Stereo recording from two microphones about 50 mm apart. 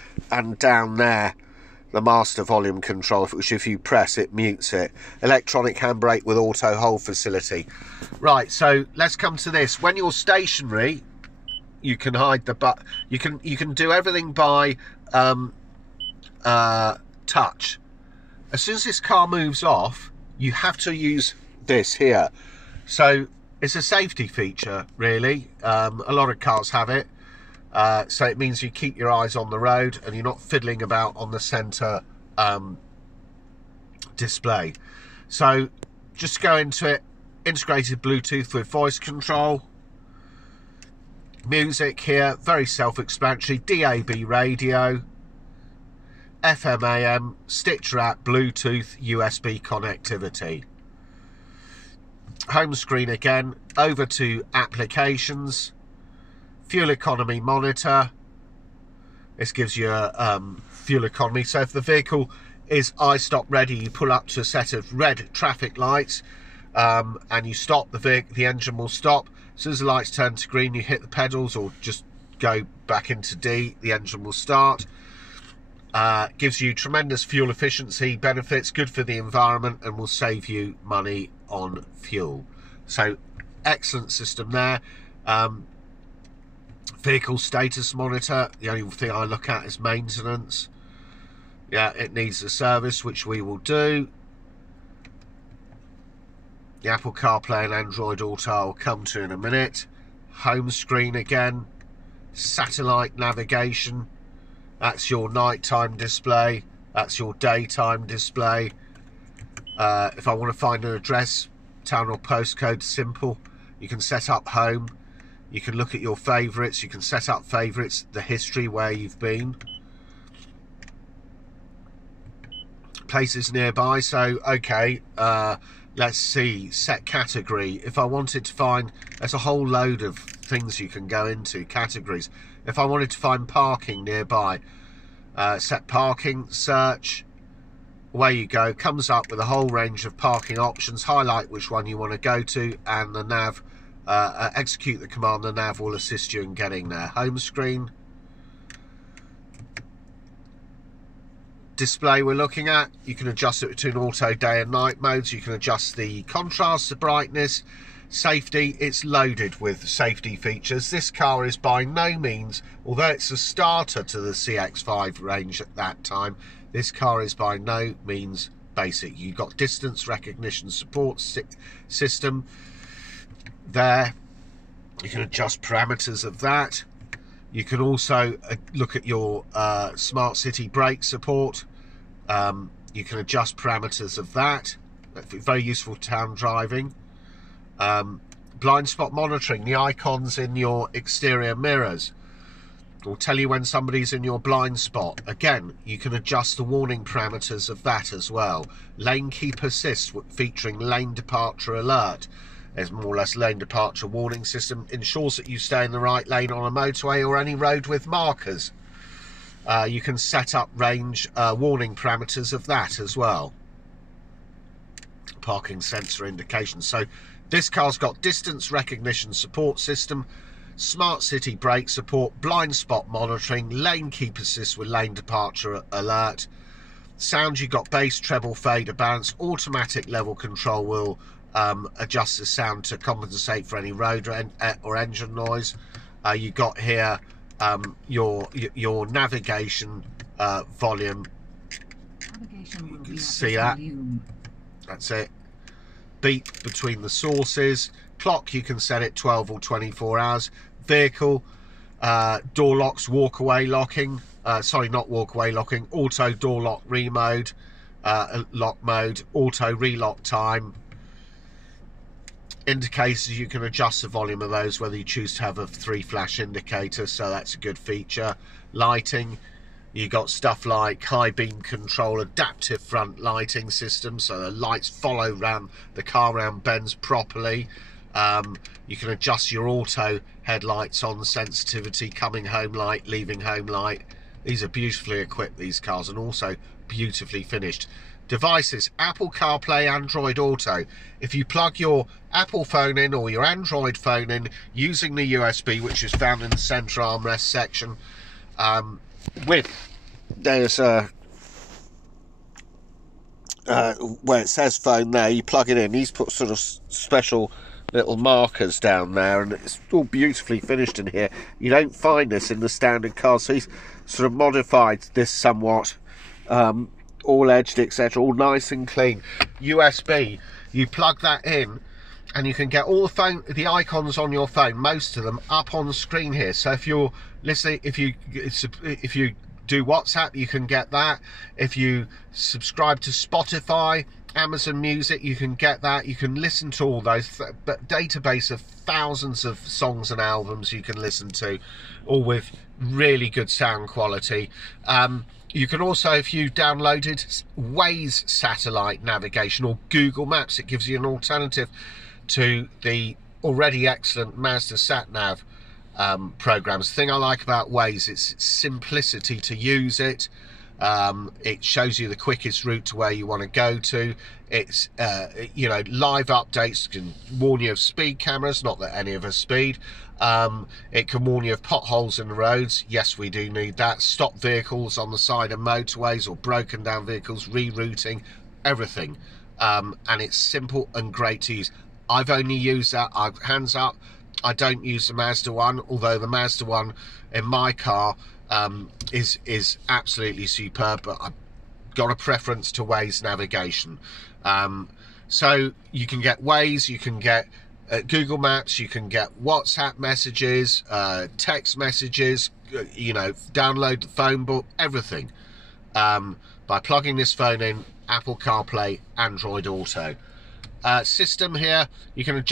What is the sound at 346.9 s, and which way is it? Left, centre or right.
A man's voice, right.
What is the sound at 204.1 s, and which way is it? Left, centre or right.
Speech, centre.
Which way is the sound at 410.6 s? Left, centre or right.
Centre.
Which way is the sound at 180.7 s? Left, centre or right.
Centre.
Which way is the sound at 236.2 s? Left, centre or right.
Centre.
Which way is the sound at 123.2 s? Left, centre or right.
Centre.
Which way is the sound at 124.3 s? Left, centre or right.
Centre.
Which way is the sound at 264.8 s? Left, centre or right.
Centre.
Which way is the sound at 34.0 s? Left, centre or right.
Centre.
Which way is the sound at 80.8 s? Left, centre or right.
Centre.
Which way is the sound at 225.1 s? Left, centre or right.
Centre.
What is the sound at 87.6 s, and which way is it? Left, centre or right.
Speech, centre.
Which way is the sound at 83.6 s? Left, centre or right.
Centre.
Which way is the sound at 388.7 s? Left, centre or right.
Right.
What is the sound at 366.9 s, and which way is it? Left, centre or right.
Speech, centre.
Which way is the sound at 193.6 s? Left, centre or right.
Centre.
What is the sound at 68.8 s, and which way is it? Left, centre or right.
Speech, centre.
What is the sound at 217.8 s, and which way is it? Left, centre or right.
Speech, centre.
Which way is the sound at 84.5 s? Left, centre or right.
Centre.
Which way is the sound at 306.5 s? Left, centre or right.
Left.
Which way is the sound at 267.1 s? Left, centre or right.
Centre.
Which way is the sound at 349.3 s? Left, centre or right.
Right.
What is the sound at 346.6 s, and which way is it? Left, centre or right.
Speech, centre.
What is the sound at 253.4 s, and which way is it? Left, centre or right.
Speech, centre.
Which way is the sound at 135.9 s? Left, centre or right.
Right.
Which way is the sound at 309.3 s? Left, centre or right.
Centre.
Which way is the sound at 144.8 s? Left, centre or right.
Right.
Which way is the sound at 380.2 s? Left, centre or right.
Right.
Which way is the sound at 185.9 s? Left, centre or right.
Centre.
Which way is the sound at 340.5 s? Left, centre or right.
Centre.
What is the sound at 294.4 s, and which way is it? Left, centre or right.
Speech, right.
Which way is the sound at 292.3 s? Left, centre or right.
Centre.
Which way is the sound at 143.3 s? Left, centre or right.
Centre.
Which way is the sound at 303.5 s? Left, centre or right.
Right.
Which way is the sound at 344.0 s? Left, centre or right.
Right.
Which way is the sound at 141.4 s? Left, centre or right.
Right.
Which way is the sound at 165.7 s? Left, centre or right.
Centre.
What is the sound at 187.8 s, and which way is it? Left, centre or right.
Speech, centre.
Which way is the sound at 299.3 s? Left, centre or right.
Centre.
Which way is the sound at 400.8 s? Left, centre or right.
Right.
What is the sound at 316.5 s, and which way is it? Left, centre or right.
Speech, centre.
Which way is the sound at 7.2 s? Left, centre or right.
Right.